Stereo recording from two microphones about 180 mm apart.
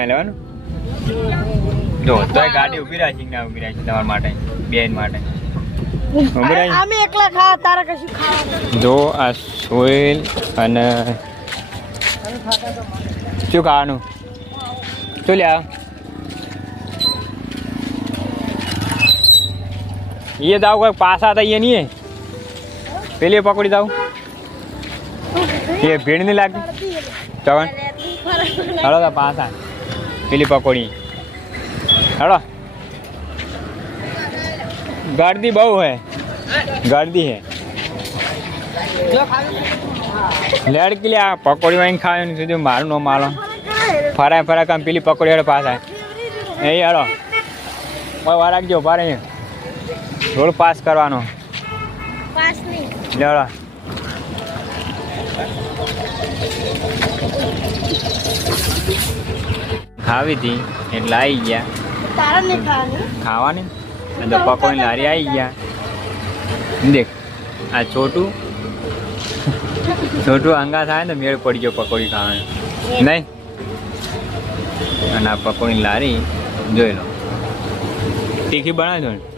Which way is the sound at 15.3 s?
35° right (ahead or behind).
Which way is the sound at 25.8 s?
Centre (ahead or behind).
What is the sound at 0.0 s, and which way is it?
Speech, 45° right (ahead or behind).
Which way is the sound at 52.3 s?
70° left (ahead or behind).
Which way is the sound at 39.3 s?
60° left (ahead or behind).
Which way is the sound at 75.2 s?
5° left (ahead or behind).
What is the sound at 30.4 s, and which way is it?
Speech, 5° right (ahead or behind).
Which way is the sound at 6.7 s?
20° right (ahead or behind).